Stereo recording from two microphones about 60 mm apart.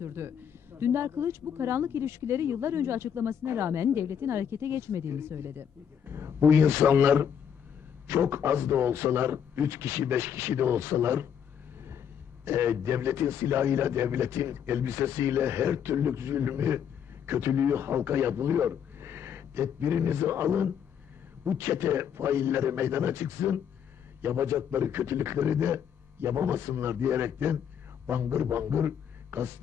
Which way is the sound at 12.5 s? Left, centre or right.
Right.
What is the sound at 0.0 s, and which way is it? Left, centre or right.
A man's voice, right.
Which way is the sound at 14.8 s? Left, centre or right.
Right.